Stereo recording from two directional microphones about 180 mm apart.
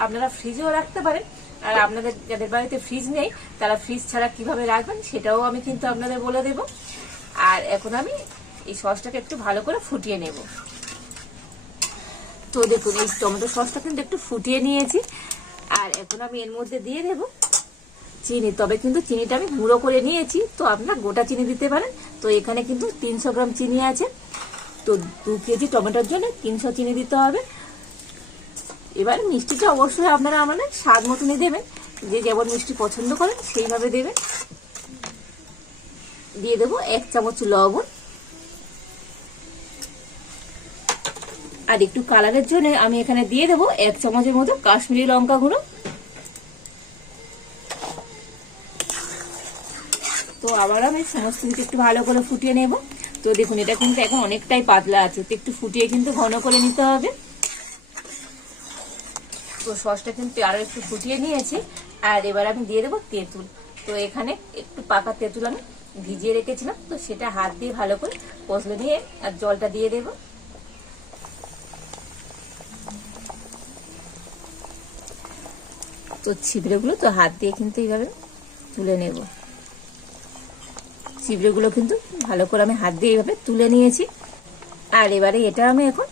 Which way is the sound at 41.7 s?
45° left (ahead or behind).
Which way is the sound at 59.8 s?
10° right (ahead or behind).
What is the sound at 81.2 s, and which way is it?
A woman's voice, 60° left (ahead or behind).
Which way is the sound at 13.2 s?
10° left (ahead or behind).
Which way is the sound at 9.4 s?
5° right (ahead or behind).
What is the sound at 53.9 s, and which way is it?
Speech, 40° left (ahead or behind).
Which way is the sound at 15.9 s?
10° left (ahead or behind).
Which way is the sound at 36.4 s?
20° left (ahead or behind).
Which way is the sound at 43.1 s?
45° left (ahead or behind).